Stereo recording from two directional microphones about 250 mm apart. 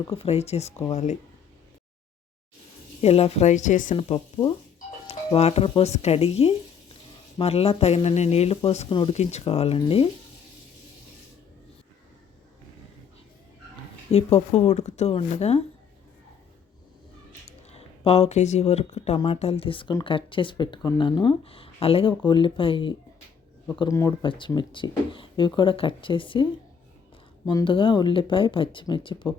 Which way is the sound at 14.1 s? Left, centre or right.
Left.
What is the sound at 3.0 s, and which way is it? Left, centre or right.
Speech, left.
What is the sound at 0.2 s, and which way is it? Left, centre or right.
Speech, left.